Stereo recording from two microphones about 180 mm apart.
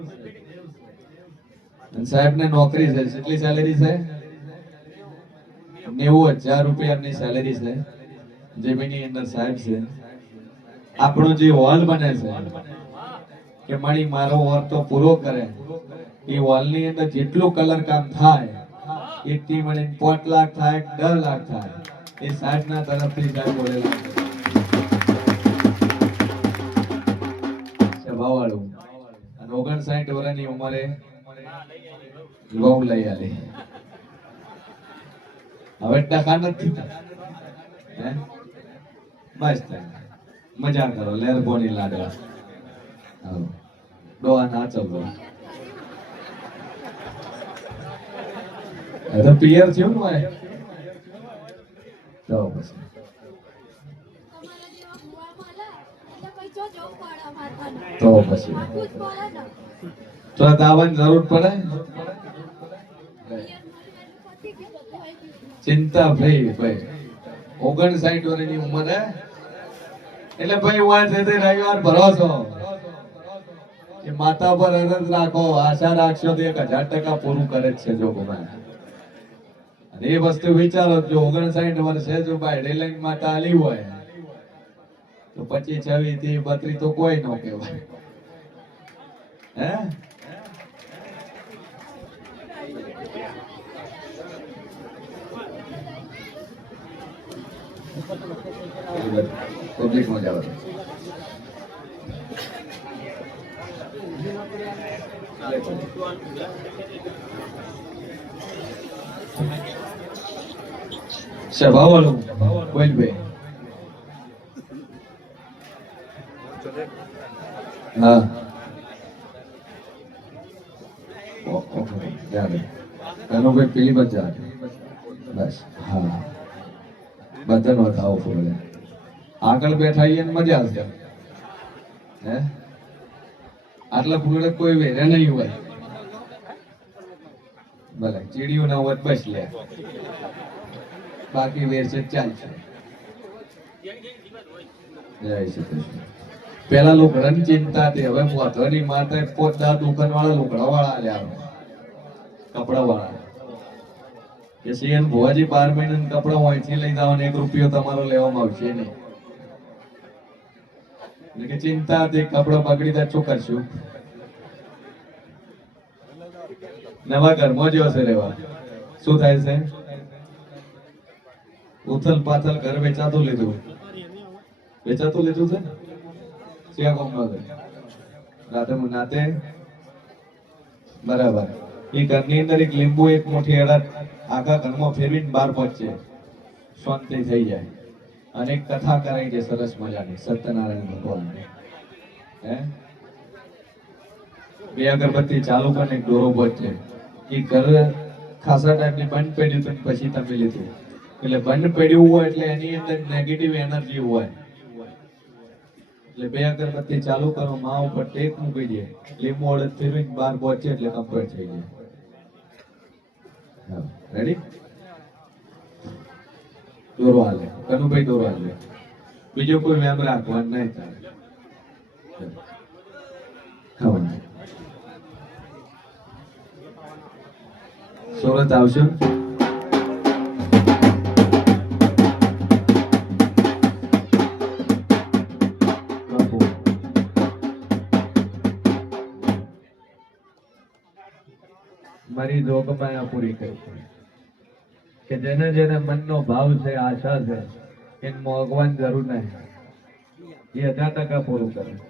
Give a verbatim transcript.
સાહેબ ને નોકરી છે, કેટલી સેલેરી છે? નેવું હજાર રૂપિયાની સેલેરી છે. જેની અંદર સાહેબ છે. આપણો જે હોલ બને છે કે મારી મારો ઓર તો પૂરો કરે, એ હોલ ની અંદર જેટલું કલર કામ થાય એટલી મને પાંચ લાખ થાય, દસ લાખ થાય, એ સાહેબ ના તરફથી સાહેબ બોલેલા સભા વાળું. અને ઓગણસાઠ વર્ષની ઉંમરે લોમ લઈ આલી. હવે ટકા નથી બસ મજા કરો, લેર બોની લાડવા ડોહા નાચો. તો પિયર થયું ને તો પછી તો પછી તો દાવાની જરૂર પડે. ચિંતા ભાઈ ભાઈ ઓગણસાઠ વર્ષની ઉંમરે એટલે ભાઈ વાત છે રવિવાર ભરોસો કે માતા પર અરજ રાખો, આશા રાખશો તો એક હજાર ટકા પૂરું કરે જ છે. જો ભગવાન એ વસ્તુ વિચારો, જો ઓગણસાઠ વર્ષે જો ભાઈ રેલિંગ માતા આલી હોય તો પચીસ છવ્વીસ થી બત્રીસ તો કોઈ ન કહેવાય. હે પબ્લિક માં જાવ સભા વાળું બોલ ભાઈ. હા ભાઈ પેલી બચ્ચા બસ. હા બધા બતાવો ફોડે આગળ બેઠા મજા આવશે. હે આટલા ફૂલડે કોઈ વેરે નહીં હોય. ભલે ચીડીઓ ના હોય બસ લે, બાકી વેર છે ચાલશે. જય શ્રી કૃષ્ણ. પેલા લોકડાની ચિંતા હતી, હવે મોધવાની માતા પોતા દુકાન વાળા લોકડા વાળા આલ્યા, કપડા વાળા કે સીએન ભુવાજી બાર મહિના કપડા અહીંથી લઈ જાવ ને એક રૂપિયો તમારો લેવામાં આવશે નહીં. એટલે કે ચિંતા હતી કપડા બગડી જાય શું કરશું? નવા ઘરમાં જેવો છે રેવા. શું થાય છે? ઉથલ પાથલ ઘર વેચાતું લીધું, વેચાતું લીધું છે. સિયા કોમ નો રાતે નાતે બરાબર. એ ઘરની અંદર એક લીંબુ એક મોટી અડદ આખા ઘરમાં ફેરવીને બાર પહોંચે, શાંતિ થઈ જાય. અને એક કથા કરાઈ છે સરસ મજાની સત્યનારાયણ ભગવાનની. હે બે અગરબત્તી ચાલુ કરીને એક દોરો પહોંચે. એ ઘર ખાસા ટાઈમની બંધ પડ્યું તો પછી તમે લીધું. એટલે બંધ પડ્યું હોય એટલે એની અંદર નેગેટિવ એનર્જી હોય. એટલે બે અગરબત્તી ચાલુ કરો, માં ઉપર ટેક મૂકી દે, લીંબુ અડદ ફેરવીને બાર પહોંચે એટલે કમ્પ્લીટ થઈ જાય. રેડી? દોરો હાલે કનુભાઈ, દોરો હાલે. બીજો કોઈ વ્યામ રાખવાનું નહીં થાય. સુરત આવશો મારી જોગમાયા પૂરી કરી કે જેને જેને મનનો ભાવ છે, આશા છે, એને મોગવાની જરૂર નહીં. એ હજાર ટકા પૂરું કરે.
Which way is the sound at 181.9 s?
20° right (ahead or behind).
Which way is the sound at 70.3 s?
20° right (ahead or behind).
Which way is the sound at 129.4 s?
20° right (ahead or behind).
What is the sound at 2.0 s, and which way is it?
Speech, 20° right (ahead or behind).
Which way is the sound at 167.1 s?
20° right (ahead or behind).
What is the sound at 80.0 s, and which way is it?
A man's voice, 20° right (ahead or behind).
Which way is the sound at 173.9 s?
25° right (ahead or behind).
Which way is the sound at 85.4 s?
20° right (ahead or behind).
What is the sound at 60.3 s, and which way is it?
Speech, 20° right (ahead or behind).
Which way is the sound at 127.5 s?
20° right (ahead or behind).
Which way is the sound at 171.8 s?
20° right (ahead or behind).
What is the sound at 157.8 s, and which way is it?
A man's voice, 20° right (ahead or behind).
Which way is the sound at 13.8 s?
20° right (ahead or behind).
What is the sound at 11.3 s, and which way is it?
Speech, 20° right (ahead or behind).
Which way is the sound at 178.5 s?
20° right (ahead or behind).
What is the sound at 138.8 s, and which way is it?
A man's voice, 20° right (ahead or behind).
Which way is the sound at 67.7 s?
20° right (ahead or behind).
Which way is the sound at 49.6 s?
20° right (ahead or behind).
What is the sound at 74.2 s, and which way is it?
A man's voice, 20° right (ahead or behind).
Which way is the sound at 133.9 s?
20° right (ahead or behind).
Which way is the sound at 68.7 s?
20° right (ahead or behind).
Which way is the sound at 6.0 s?
20° right (ahead or behind).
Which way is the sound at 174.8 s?
20° right (ahead or behind).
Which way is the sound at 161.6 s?
20° right (ahead or behind).